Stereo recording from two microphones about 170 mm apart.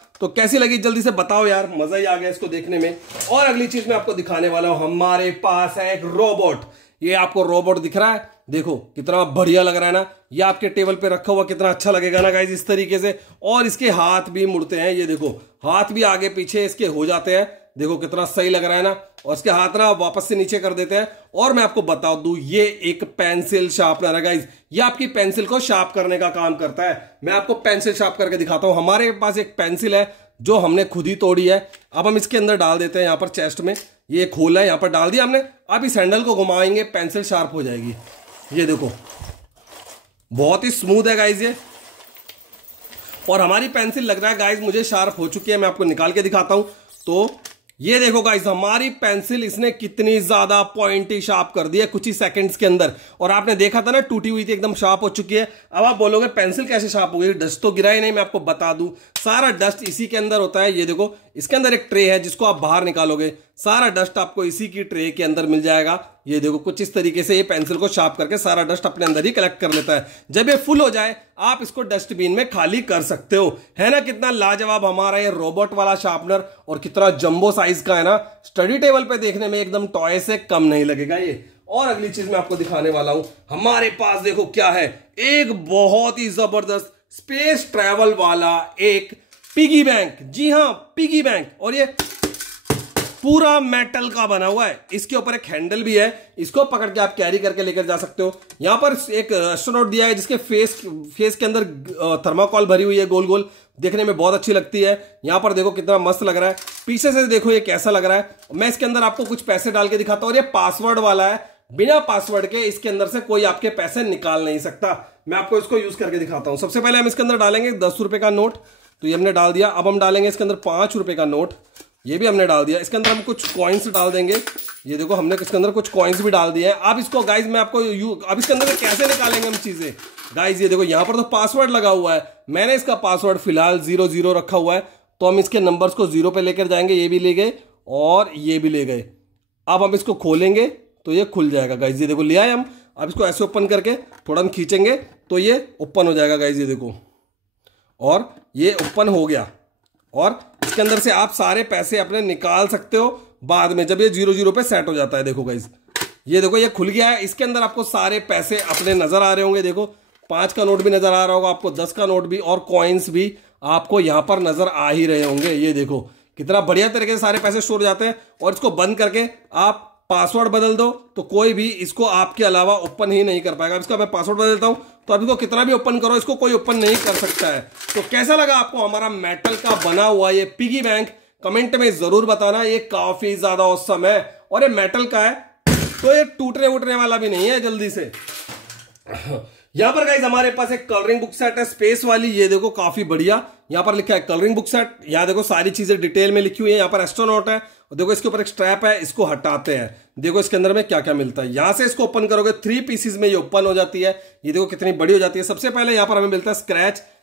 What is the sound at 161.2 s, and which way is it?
Speech, 45° right (ahead or behind).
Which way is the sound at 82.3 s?
75° right (ahead or behind).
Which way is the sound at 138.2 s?
40° right (ahead or behind).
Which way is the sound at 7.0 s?
50° right (ahead or behind).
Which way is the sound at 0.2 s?
30° right (ahead or behind).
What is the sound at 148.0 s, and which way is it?
Speech, 45° right (ahead or behind).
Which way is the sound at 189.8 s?
70° right (ahead or behind).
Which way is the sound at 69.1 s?
45° right (ahead or behind).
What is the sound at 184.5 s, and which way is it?
A man's voice, 35° right (ahead or behind).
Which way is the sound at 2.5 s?
80° right.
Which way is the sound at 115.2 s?
90° right.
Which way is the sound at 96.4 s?
35° right (ahead or behind).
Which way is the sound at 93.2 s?
50° right (ahead or behind).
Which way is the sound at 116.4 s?
60° right (ahead or behind).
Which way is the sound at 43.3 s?
50° right (ahead or behind).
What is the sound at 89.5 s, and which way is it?
Speech, 40° right (ahead or behind).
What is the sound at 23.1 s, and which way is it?
Speech, 45° right (ahead or behind).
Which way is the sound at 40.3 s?
55° right (ahead or behind).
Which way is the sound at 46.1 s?
50° right (ahead or behind).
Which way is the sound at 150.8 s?
45° right (ahead or behind).